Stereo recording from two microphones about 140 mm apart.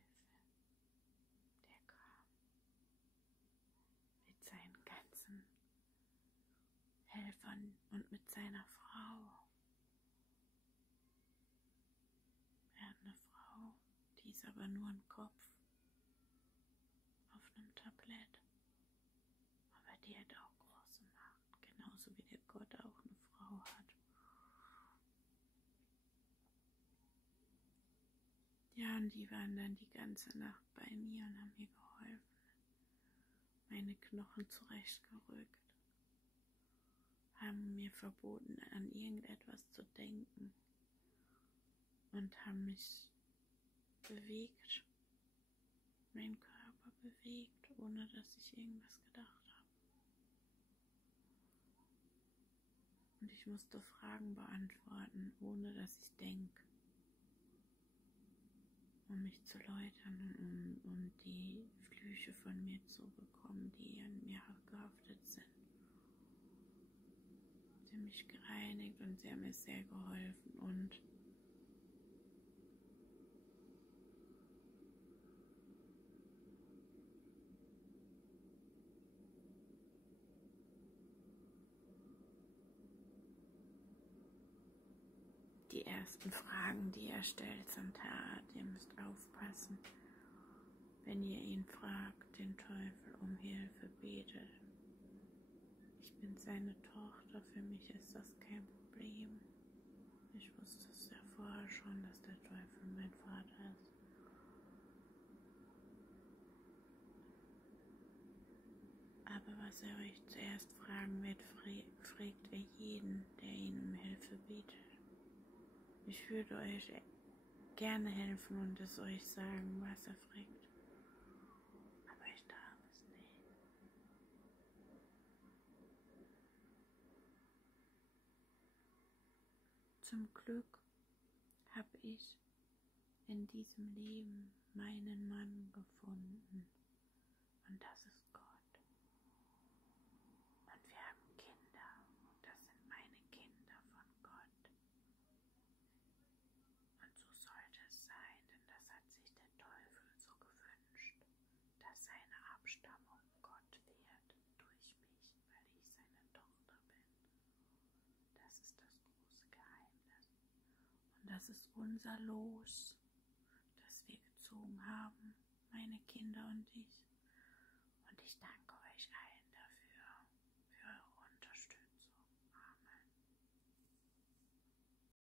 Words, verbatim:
Der kam mit seinen ganzen Helfern und mit seiner Frau. Er hat eine Frau, die ist aber nur ein Kopf auf einem Tablett. Aber die hat auch große Macht, genauso wie der Gott auch eine Frau hat. Ja, und die waren dann die ganze Nacht bei mir und haben mir geholfen, meine Knochen zurechtgerückt, haben mir verboten, an irgendetwas zu denken und haben mich bewegt, meinen Körper bewegt, ohne dass ich irgendwas gedacht habe. Und ich musste Fragen beantworten, ohne dass ich denke, um mich zu läutern und um, um die Flüche von mir zu bekommen, die an mir gehaftet sind. Sie haben mich gereinigt und sie haben mir sehr geholfen und die ersten Fragen, die er stellt zum Tat, ihr müsst aufpassen, wenn ihr ihn fragt, den Teufel um Hilfe betet. Ich bin seine Tochter, für mich ist das kein Problem. Ich wusste es ja vorher schon, dass der Teufel mein Vater ist. Aber was er euch zuerst fragen wird, fragt er jeden, der ihn um Hilfe betet. Ich würde euch gerne helfen und es euch sagen, was er fragt. Aber ich darf es nicht. Zum Glück habe ich in diesem Leben meinen Mann gefunden. Und das ist Gott. Und wir haben Kinder. Und das sind meine Kinder von Gott. Und so sollte es sein, denn das hat sich der Teufel so gewünscht, dass seine Abstammung Gott wird durch mich, weil ich seine Tochter bin. Das ist das große Geheimnis. Und das ist unser Los, das wir gezogen haben, meine Kinder und ich. Und ich danke euch allen dafür, für eure Unterstützung.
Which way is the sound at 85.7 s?
10° left (ahead or behind).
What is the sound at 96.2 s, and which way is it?
Speech, 15° left (ahead or behind).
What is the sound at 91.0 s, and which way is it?
Speech, 15° left (ahead or behind).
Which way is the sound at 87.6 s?
15° left (ahead or behind).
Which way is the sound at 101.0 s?
15° left (ahead or behind).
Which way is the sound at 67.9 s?
15° left (ahead or behind).